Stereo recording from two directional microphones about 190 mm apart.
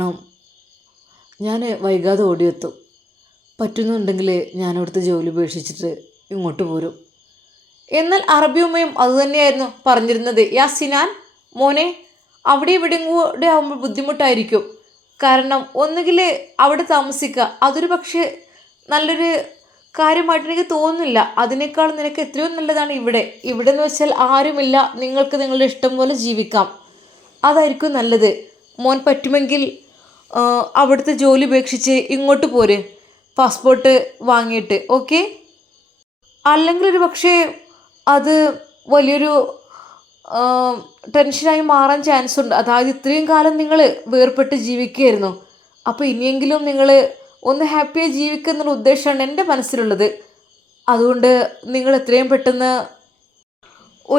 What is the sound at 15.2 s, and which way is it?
Speech, 15° right (ahead or behind).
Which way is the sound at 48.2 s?
25° right (ahead or behind).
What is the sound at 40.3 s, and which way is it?
Speech, 25° right (ahead or behind).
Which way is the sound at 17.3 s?
20° right (ahead or behind).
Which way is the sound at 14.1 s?
25° right (ahead or behind).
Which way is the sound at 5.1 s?
15° right (ahead or behind).